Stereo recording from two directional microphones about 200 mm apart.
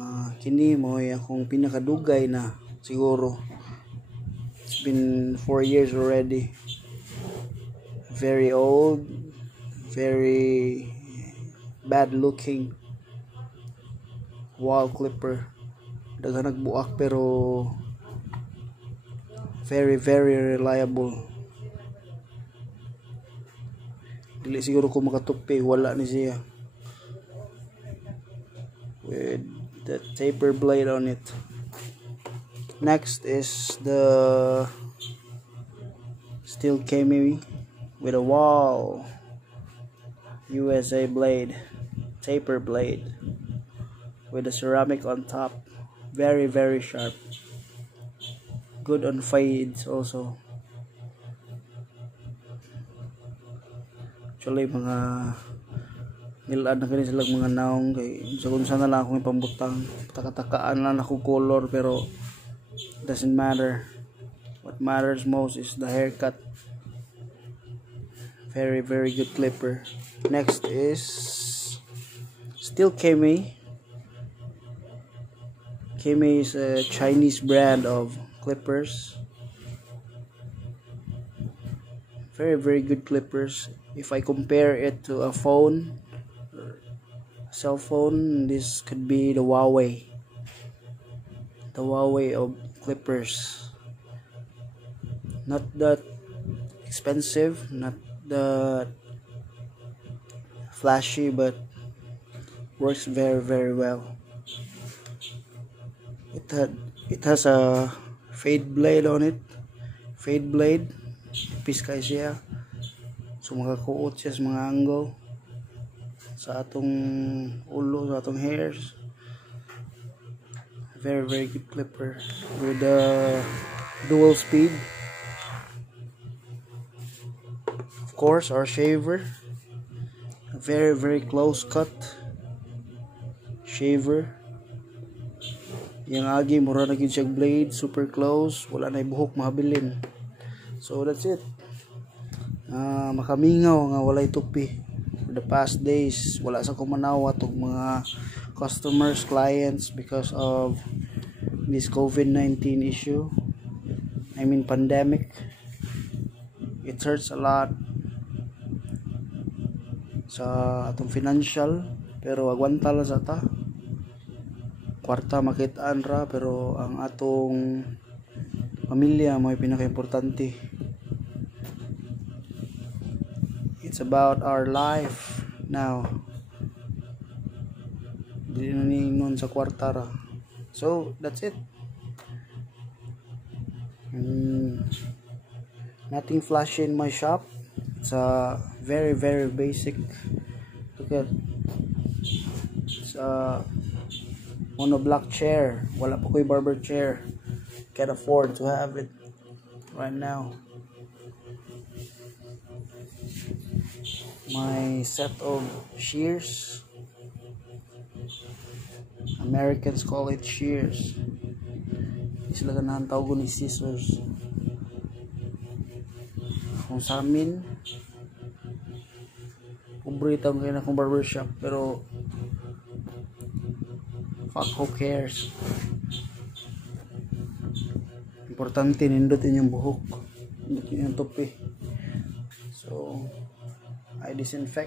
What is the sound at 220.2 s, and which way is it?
Speech, 5° left (ahead or behind).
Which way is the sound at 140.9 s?
5° right (ahead or behind).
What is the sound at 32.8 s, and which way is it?
Speech, centre (ahead or behind).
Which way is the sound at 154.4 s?
5° left (ahead or behind).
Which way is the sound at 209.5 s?
20° left (ahead or behind).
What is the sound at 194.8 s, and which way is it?
Speech, 10° left (ahead or behind).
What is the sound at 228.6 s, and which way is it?
Speech, 5° left (ahead or behind).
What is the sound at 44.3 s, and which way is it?
Speech, 5° right (ahead or behind).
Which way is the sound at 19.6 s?
Centre (ahead or behind).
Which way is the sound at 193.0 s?
5° left (ahead or behind).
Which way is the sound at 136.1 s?
5° right (ahead or behind).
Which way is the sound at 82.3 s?
5° right (ahead or behind).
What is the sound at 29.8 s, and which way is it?
Speech, 5° right (ahead or behind).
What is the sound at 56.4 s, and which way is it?
A man's voice, 10° right (ahead or behind).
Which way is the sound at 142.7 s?
5° right (ahead or behind).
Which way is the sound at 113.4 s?
5° right (ahead or behind).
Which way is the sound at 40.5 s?
5° right (ahead or behind).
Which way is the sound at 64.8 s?
5° right (ahead or behind).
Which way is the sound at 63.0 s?
5° right (ahead or behind).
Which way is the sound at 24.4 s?
Centre (ahead or behind).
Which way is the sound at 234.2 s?
5° left (ahead or behind).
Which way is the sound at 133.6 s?
5° right (ahead or behind).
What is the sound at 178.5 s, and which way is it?
A man's voice, centre (ahead or behind).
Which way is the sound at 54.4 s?
5° right (ahead or behind).